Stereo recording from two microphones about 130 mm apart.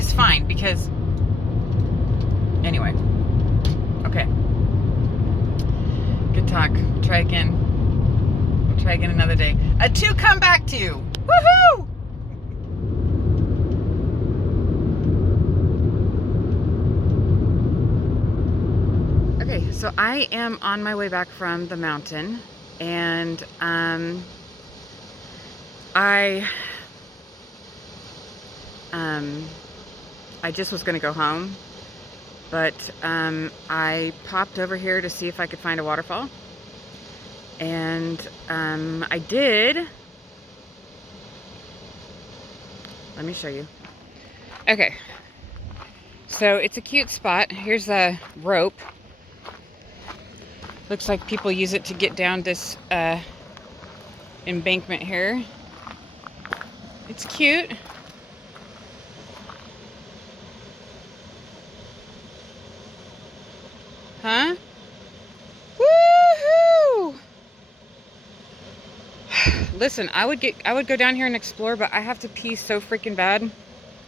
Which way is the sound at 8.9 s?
15° left (ahead or behind).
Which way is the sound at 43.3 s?
20° left (ahead or behind).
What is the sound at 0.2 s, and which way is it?
Vehicle, 15° left (ahead or behind).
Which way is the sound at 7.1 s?
15° left (ahead or behind).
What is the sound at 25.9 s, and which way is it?
Speech, 15° left (ahead or behind).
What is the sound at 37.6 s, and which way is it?
Speech, 15° left (ahead or behind).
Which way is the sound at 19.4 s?
25° left (ahead or behind).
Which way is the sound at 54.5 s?
Centre (ahead or behind).